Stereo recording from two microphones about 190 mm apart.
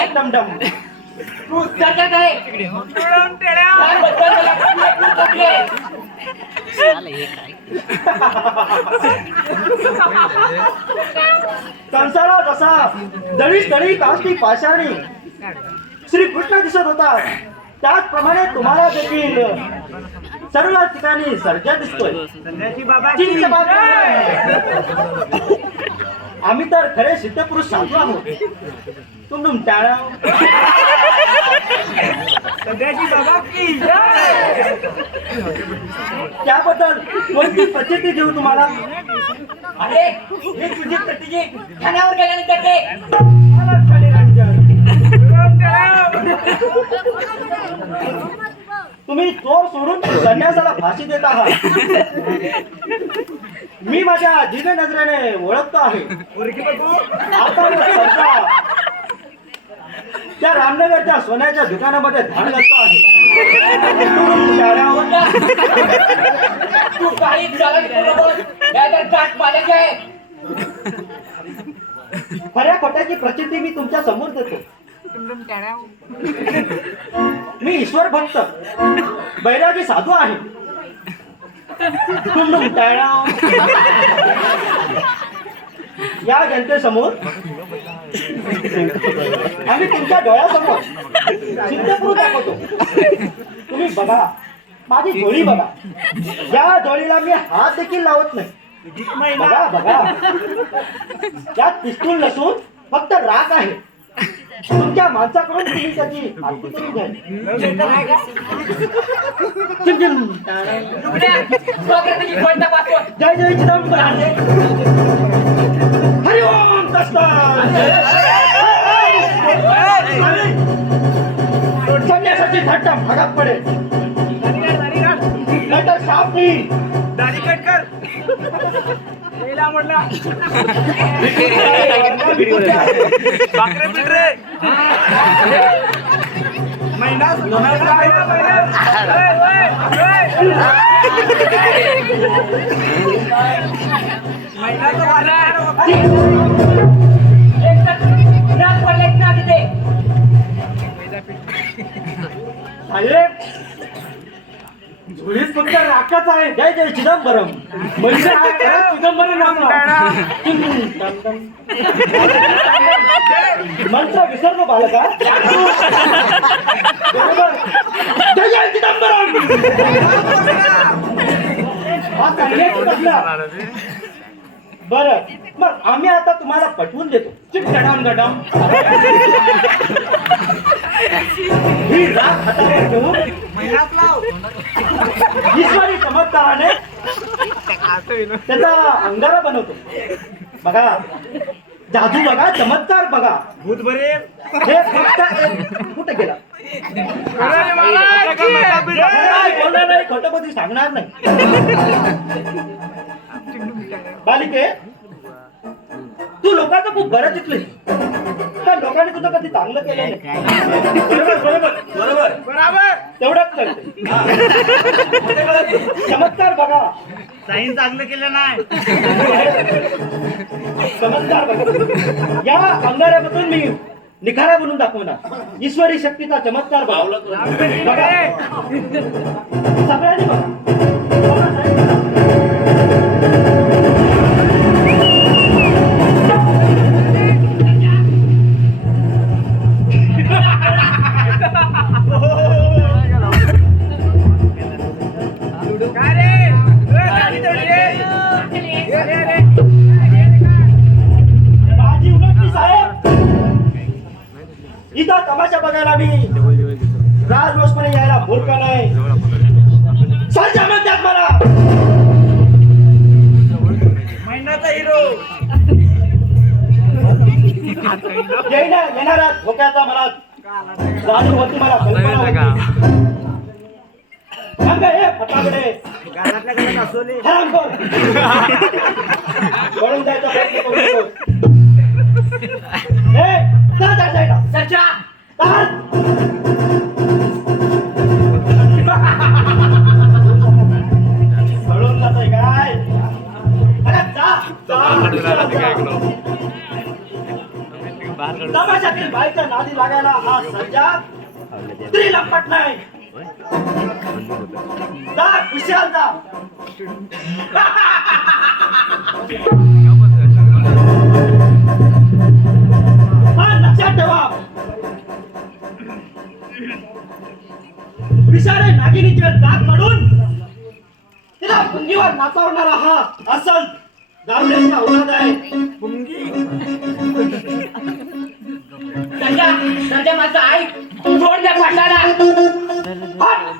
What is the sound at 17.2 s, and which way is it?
A woman's voice, 10° left (ahead or behind).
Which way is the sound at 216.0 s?
50° left (ahead or behind).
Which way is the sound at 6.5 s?
35° left (ahead or behind).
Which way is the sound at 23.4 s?
35° left (ahead or behind).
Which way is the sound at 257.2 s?
50° left (ahead or behind).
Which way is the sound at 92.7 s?
35° left (ahead or behind).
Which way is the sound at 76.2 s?
40° left (ahead or behind).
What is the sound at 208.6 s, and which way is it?
Speech, 50° left (ahead or behind).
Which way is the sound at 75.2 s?
25° left (ahead or behind).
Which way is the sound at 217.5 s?
50° left (ahead or behind).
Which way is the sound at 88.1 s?
35° left (ahead or behind).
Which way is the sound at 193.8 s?
50° left (ahead or behind).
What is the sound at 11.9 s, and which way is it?
Speech, 35° left (ahead or behind).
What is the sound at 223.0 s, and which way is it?
A man's voice, 45° left (ahead or behind).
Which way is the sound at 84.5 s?
25° left (ahead or behind).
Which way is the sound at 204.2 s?
45° left (ahead or behind).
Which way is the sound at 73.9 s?
40° left (ahead or behind).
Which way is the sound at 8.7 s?
45° left (ahead or behind).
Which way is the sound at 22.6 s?
50° left (ahead or behind).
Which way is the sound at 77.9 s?
45° left (ahead or behind).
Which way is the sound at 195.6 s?
20° left (ahead or behind).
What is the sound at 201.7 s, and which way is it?
Speech, 45° left (ahead or behind).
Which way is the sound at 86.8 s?
25° left (ahead or behind).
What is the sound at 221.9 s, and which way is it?
Speech, 25° left (ahead or behind).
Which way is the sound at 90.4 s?
25° left (ahead or behind).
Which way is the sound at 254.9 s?
50° left (ahead or behind).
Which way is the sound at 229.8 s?
45° left (ahead or behind).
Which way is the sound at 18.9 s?
30° right (ahead or behind).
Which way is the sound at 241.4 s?
50° left (ahead or behind).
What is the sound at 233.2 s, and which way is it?
Music, 45° left (ahead or behind).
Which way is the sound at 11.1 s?
20° left (ahead or behind).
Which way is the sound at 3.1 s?
50° left (ahead or behind).